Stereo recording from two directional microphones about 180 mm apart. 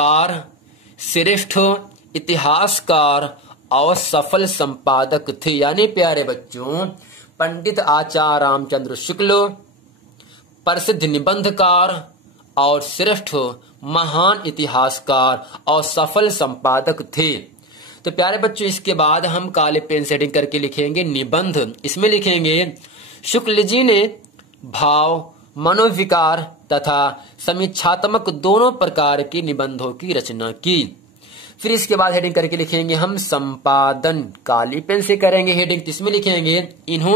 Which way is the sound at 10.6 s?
25° left (ahead or behind).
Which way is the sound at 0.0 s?
35° left (ahead or behind).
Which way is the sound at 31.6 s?
20° left (ahead or behind).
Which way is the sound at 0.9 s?
40° left (ahead or behind).